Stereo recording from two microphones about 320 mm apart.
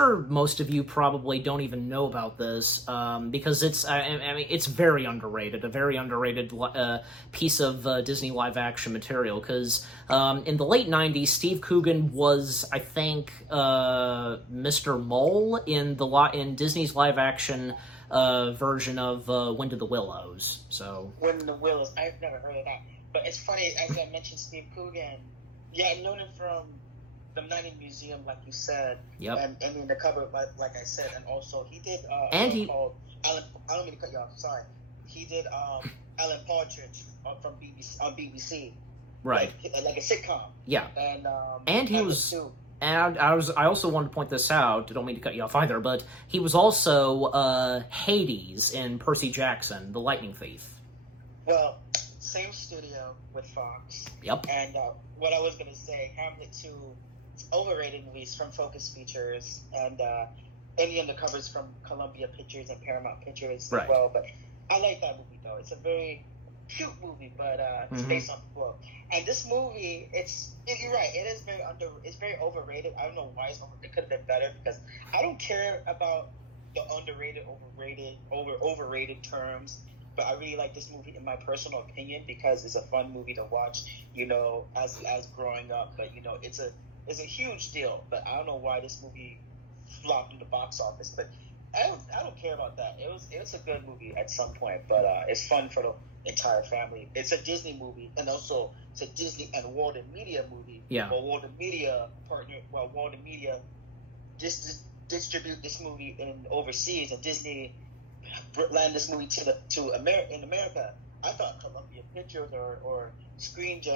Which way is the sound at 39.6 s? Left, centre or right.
Right.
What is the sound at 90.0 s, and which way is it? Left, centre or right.
A woman's voice, right.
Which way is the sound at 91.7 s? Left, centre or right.
Right.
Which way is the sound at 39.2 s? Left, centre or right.
Centre.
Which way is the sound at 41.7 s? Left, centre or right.
Centre.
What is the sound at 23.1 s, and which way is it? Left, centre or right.
A man's voice, right.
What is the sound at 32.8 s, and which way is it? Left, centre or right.
A man's voice, right.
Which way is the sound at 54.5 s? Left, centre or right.
Right.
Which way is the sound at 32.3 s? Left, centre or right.
Centre.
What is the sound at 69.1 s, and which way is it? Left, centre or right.
A woman's voice, right.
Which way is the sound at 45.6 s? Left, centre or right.
Centre.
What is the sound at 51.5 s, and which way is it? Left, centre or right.
Speech, right.